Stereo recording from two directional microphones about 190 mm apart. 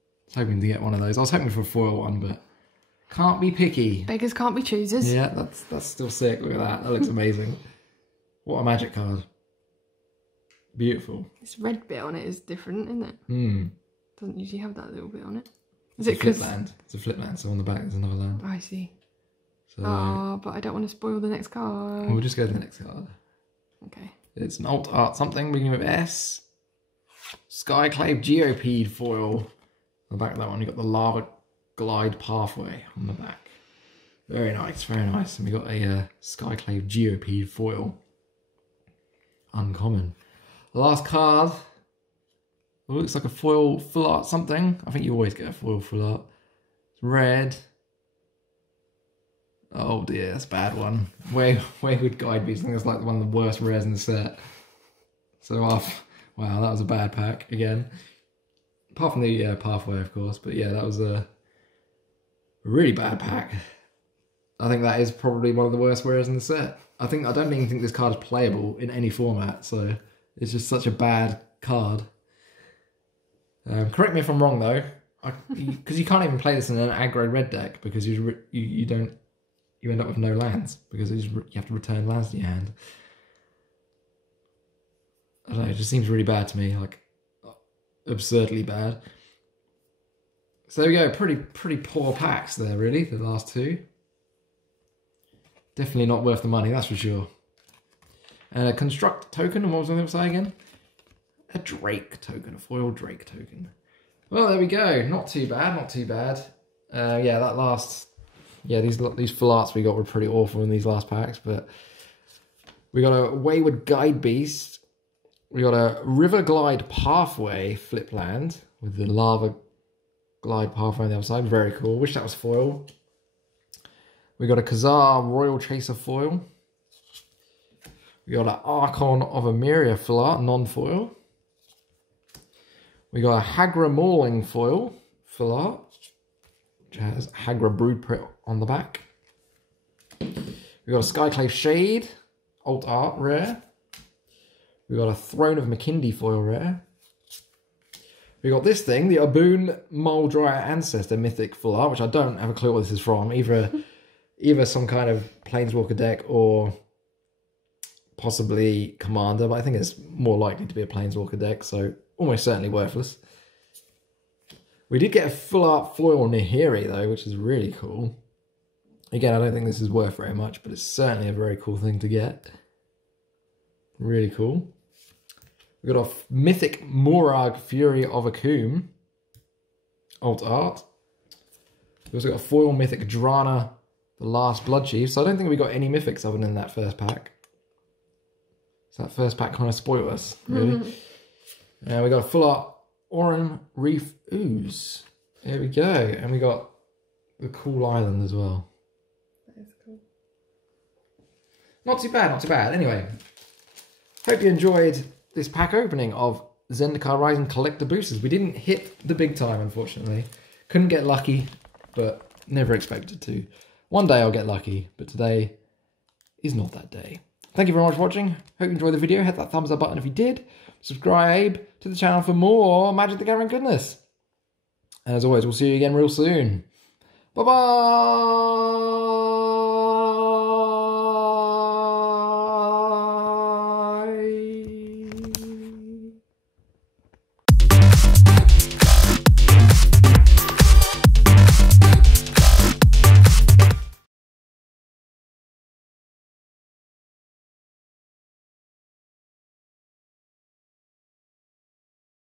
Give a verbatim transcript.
I was hoping to get one of those. I was hoping for a foil one, but can't be picky. Beggars can't be choosers. Yeah, that's that's still sick. Look at that. That looks amazing. What a magic card. Beautiful. This red bit on it is different, isn't it? Hmm. Doesn't usually have that little bit on it. Is it's it because land? It's a flip land, so on the back there's another land. I see. So, oh, but I don't want to spoil the next card. We'll just go to the next card. Okay. It's an alt art something beginning with S. Skyclave Geopede foil. On the back of that one, you got the lava glide pathway on the back. Very nice, very nice. And we got a uh, Skyclave Geopede foil. Uncommon. The last card. It looks like a foil full art something. I think you always get a foil full art. It's red. Oh dear, that's a bad one. Way, Wayward Guide Beast. I think that's like one of the worst rares in the set. So off. Wow, that was a bad pack again. Apart from the uh, pathway, of course. But yeah, that was a really bad pack. I think that is probably one of the worst rares in the set. I think I don't even think this card is playable in any format. So it's just such a bad card. Um, correct me if I'm wrong though, because you can't even play this in an aggro red deck because you you you don't you end up with no lands because it's, you have to return lands to your hand. I don't know, it just seems really bad to me, like absurdly bad. So there we go, pretty pretty poor packs there really, the last two. Definitely not worth the money, that's for sure. And a construct token, and what was on the other side again? A Drake token, a foil Drake token. Well, there we go. Not too bad, not too bad. Uh, yeah, that last... Yeah, these these full arts we got were pretty awful in these last packs, but... We got a Wayward Guide Beast. We got a River Glide Pathway flip land with the Lava Glide Pathway on the other side. Very cool. Wish that was foil. We got a Kazar Royal Chaser foil. We got an Archon of Emeria full art, non-foil. We got a Hagra Mauling foil, full art, which has Hagra Broodprint on the back. We got a Skyclave Shade, alt art rare. We got a Throne of Makindi foil rare. We got this thing, the Aboon Muldryer Ancestor mythic full art, which I don't have a clue what this is from. Either, either some kind of Planeswalker deck or possibly Commander, but I think it's more likely to be a Planeswalker deck, so almost certainly worthless. We did get a full art foil Nahiri though, which is really cool. Again, I don't think this is worth very much, but it's certainly a very cool thing to get. Really cool. We got a Mythic Morag Fury of Akoum, alt art. We also got a foil Mythic Drana, the Last Bloodchief. So I don't think we got any Mythics other than that first pack. So that first pack kind of spoiled us, really. Mm-hmm. Uh, we got a full art Oran Reef Ooze. There we go. And we got the cool island as well. That is cool. Not too bad, not too bad. Anyway, hope you enjoyed this pack opening of Zendikar Rising Collector Boosters. We didn't hit the big time, unfortunately. Couldn't get lucky, but never expected to. One day I'll get lucky, but today is not that day. Thank you very much for watching. Hope you enjoyed the video. Hit that thumbs up button if you did. Subscribe to the channel for more Magic the Gathering goodness. And as always, we'll see you again real soon. Bye-bye!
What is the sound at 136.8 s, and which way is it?
Speech, 40° left (ahead or behind).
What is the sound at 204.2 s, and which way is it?
Speech, 45° left (ahead or behind).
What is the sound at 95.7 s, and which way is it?
Speech, 40° left (ahead or behind).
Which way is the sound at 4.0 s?
Centre (ahead or behind).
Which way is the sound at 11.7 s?
10° right (ahead or behind).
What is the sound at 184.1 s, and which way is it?
Speech, 25° left (ahead or behind).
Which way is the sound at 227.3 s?
25° left (ahead or behind).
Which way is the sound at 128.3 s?
40° left (ahead or behind).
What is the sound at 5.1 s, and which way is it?
Speech, 40° left (ahead or behind).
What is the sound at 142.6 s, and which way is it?
Speech, 35° left (ahead or behind).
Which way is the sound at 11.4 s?
35° right (ahead or behind).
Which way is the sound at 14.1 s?
10° right (ahead or behind).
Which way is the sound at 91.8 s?
45° left (ahead or behind).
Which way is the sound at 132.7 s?
35° left (ahead or behind).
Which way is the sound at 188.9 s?
25° left (ahead or behind).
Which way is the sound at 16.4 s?
35° left (ahead or behind).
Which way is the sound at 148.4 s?
45° left (ahead or behind).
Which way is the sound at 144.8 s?
40° left (ahead or behind).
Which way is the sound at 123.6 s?
35° left (ahead or behind).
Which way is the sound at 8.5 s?
35° left (ahead or behind).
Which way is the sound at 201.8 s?
45° left (ahead or behind).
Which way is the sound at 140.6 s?
35° left (ahead or behind).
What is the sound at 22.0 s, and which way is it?
Speech, 45° left (ahead or behind).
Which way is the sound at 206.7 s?
20° left (ahead or behind).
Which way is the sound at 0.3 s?
55° left (ahead or behind).